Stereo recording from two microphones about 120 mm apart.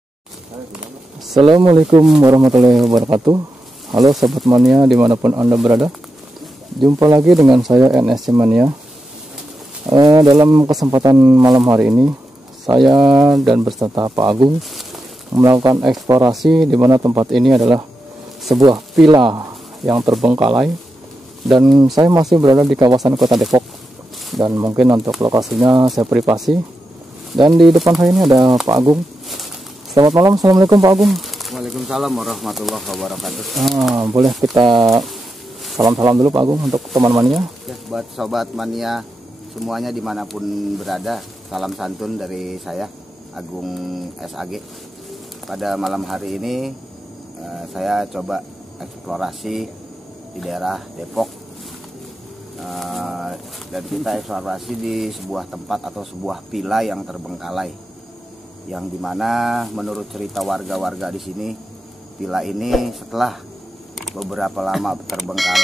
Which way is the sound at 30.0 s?
35° right (ahead or behind).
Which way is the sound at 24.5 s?
25° right (ahead or behind).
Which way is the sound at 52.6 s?
Centre (ahead or behind).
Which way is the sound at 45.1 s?
Centre (ahead or behind).